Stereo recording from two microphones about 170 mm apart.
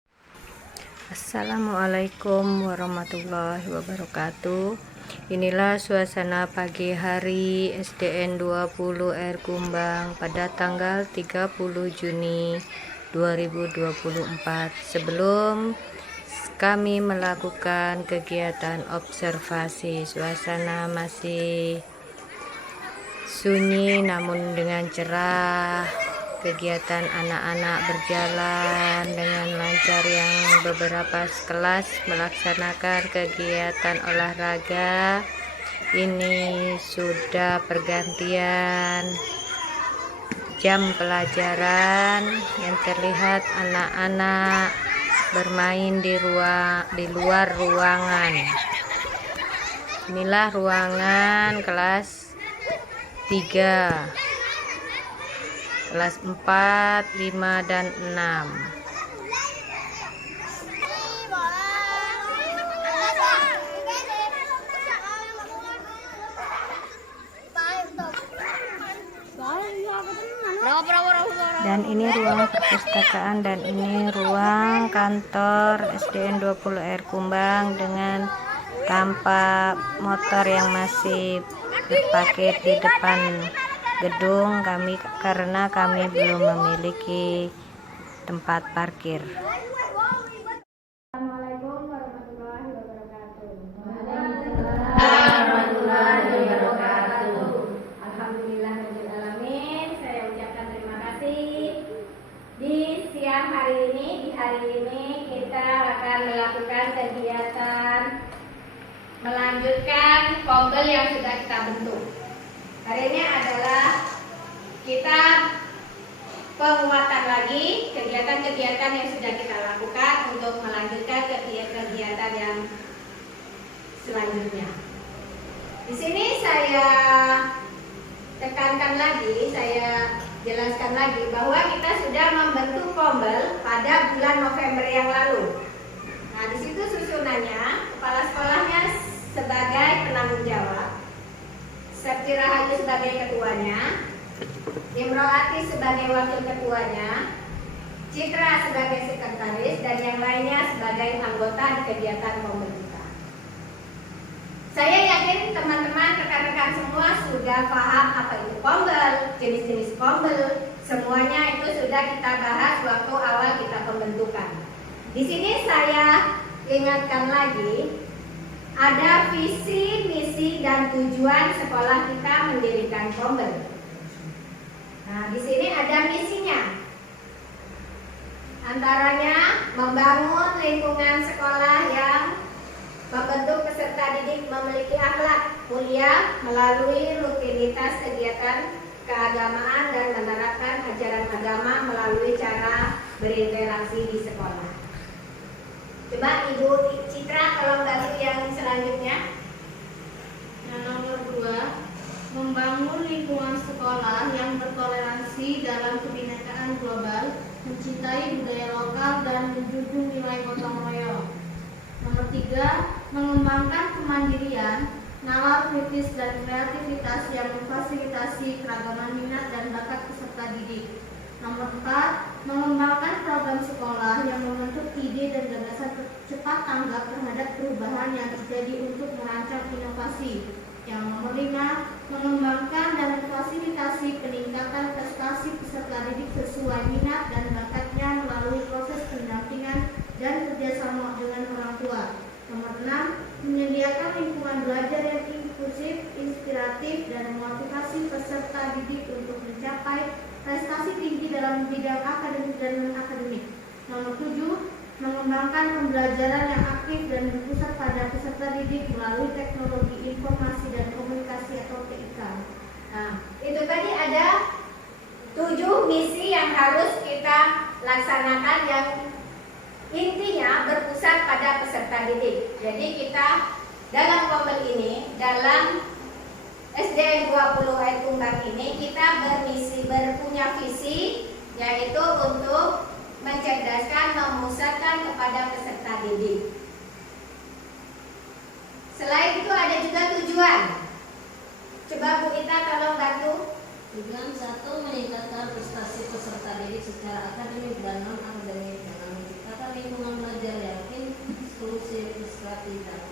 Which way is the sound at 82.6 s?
Centre (ahead or behind).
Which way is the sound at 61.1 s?
5° right (ahead or behind).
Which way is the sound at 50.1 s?
Centre (ahead or behind).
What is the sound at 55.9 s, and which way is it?
Mantra, centre (ahead or behind).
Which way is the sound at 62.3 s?
20° left (ahead or behind).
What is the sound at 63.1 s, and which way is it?
Children playing, 25° left (ahead or behind).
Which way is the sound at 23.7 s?
Centre (ahead or behind).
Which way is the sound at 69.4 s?
35° left (ahead or behind).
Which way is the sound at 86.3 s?
Centre (ahead or behind).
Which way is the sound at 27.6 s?
Centre (ahead or behind).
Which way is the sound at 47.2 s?
Centre (ahead or behind).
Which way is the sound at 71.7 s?
Centre (ahead or behind).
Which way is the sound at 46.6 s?
Centre (ahead or behind).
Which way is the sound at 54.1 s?
65° right (ahead or behind).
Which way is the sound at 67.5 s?
25° left (ahead or behind).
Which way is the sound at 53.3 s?
Centre (ahead or behind).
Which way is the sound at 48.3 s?
60° right (ahead or behind).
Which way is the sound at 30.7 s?
Centre (ahead or behind).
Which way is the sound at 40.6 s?
Centre (ahead or behind).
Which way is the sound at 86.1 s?
25° right (ahead or behind).